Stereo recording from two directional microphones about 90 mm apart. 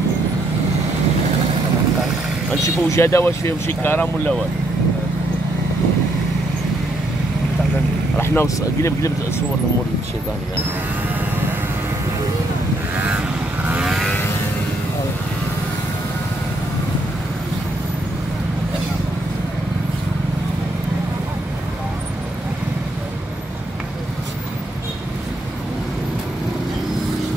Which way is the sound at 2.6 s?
30° left (ahead or behind).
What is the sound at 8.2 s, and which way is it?
Speech, 30° left (ahead or behind).